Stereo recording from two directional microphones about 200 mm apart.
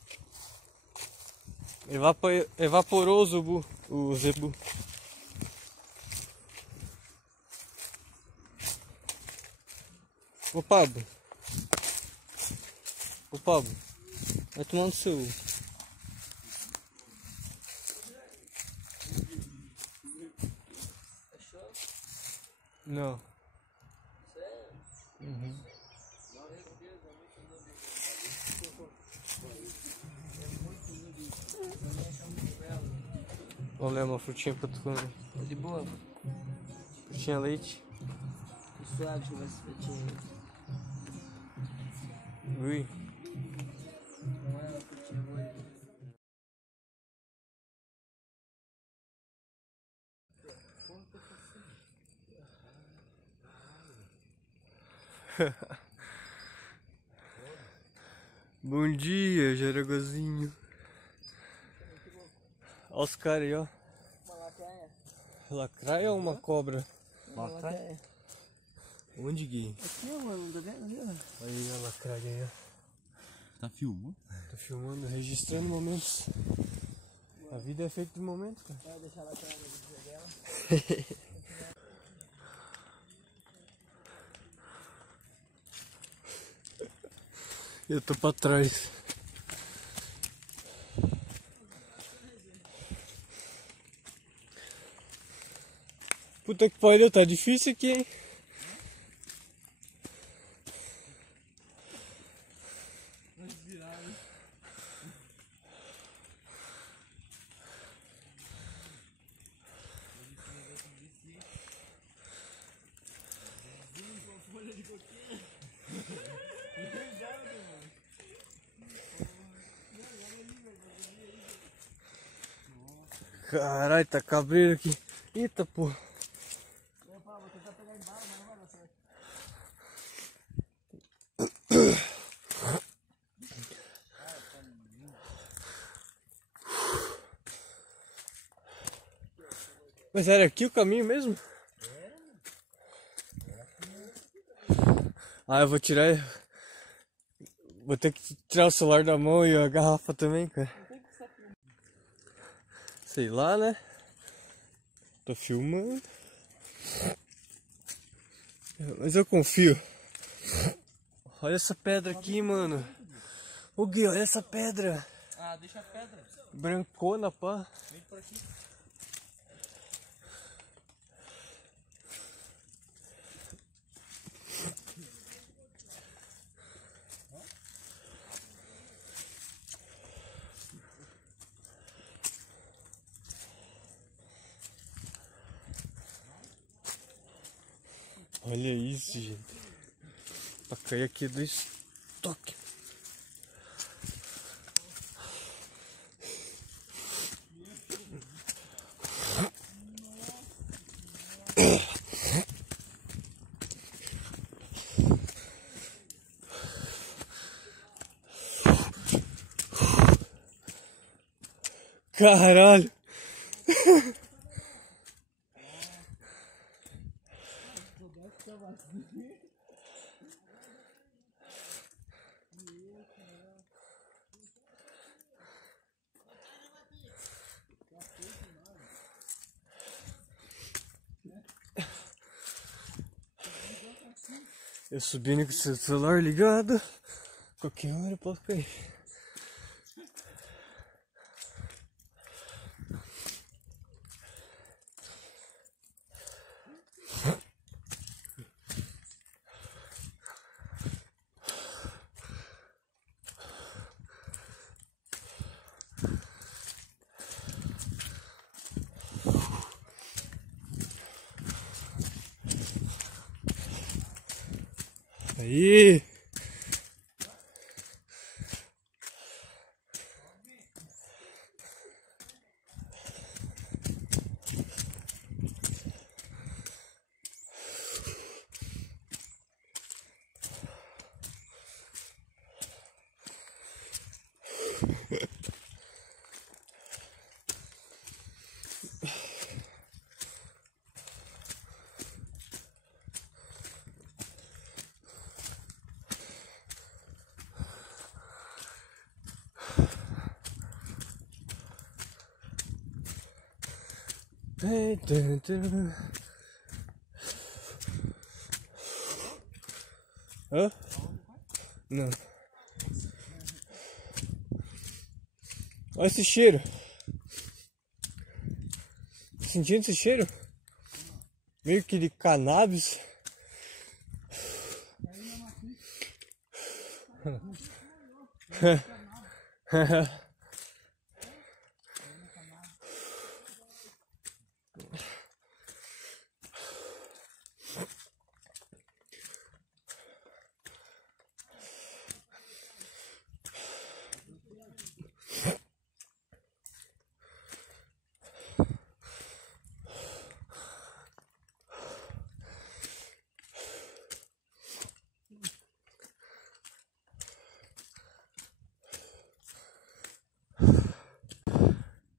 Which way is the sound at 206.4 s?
25° right (ahead or behind).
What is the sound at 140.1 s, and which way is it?
Speech, 30° right (ahead or behind).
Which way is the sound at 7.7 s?
40° left (ahead or behind).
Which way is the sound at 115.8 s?
40° right (ahead or behind).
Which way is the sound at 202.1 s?
45° right (ahead or behind).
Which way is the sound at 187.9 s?
35° right (ahead or behind).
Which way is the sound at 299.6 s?
5° left (ahead or behind).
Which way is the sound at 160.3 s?
50° right (ahead or behind).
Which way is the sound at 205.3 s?
50° right (ahead or behind).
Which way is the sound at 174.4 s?
40° right (ahead or behind).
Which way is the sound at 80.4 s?
10° right (ahead or behind).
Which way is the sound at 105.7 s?
30° right (ahead or behind).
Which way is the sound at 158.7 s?
50° right (ahead or behind).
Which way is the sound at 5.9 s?
35° left (ahead or behind).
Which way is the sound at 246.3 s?
20° right (ahead or behind).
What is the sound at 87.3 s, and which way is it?
Speech, 25° right (ahead or behind).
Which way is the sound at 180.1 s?
35° right (ahead or behind).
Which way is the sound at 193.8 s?
50° left (ahead or behind).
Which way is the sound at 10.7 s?
35° right (ahead or behind).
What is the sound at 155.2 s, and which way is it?
Speech, 40° right (ahead or behind).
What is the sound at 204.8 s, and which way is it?
Horse, 40° right (ahead or behind).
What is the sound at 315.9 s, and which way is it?
Speech, 40° right (ahead or behind).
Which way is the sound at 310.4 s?
30° right (ahead or behind).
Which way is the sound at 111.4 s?
40° right (ahead or behind).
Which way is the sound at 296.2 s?
50° right (ahead or behind).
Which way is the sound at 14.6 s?
35° right (ahead or behind).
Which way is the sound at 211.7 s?
40° right (ahead or behind).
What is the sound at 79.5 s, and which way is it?
Speech, 40° left (ahead or behind).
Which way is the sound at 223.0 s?
40° right (ahead or behind).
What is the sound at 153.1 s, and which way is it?
Speech, 20° right (ahead or behind).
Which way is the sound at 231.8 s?
30° right (ahead or behind).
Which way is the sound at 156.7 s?
45° right (ahead or behind).